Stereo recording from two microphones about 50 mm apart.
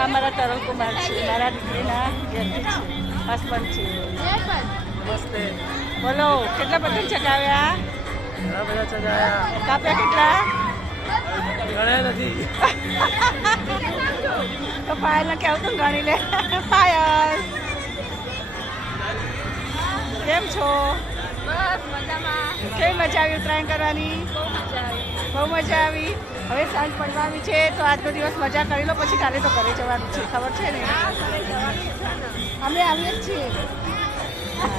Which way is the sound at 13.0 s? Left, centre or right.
Centre.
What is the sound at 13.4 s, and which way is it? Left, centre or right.
Chatter, centre.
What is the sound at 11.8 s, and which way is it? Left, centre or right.
Speech, left.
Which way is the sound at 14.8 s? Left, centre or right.
Centre.